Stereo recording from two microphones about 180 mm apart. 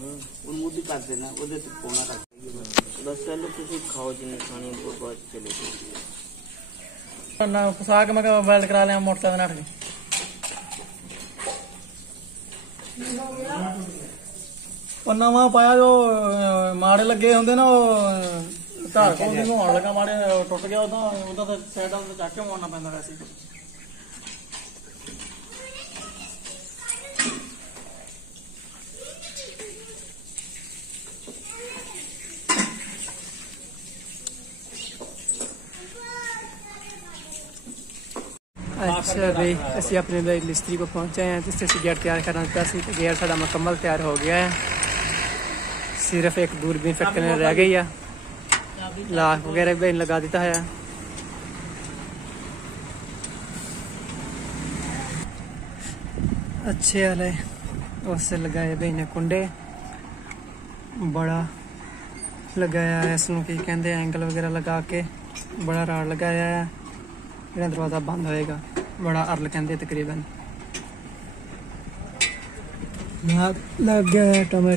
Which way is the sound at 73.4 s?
25° right (ahead or behind).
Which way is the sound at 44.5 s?
55° right (ahead or behind).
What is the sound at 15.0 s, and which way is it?
Speech, 75° right (ahead or behind).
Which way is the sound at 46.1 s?
5° right (ahead or behind).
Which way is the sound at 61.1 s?
Centre (ahead or behind).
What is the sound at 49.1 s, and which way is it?
Speech, centre (ahead or behind).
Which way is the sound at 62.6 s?
5° right (ahead or behind).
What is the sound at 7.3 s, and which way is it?
A man's voice, 65° right (ahead or behind).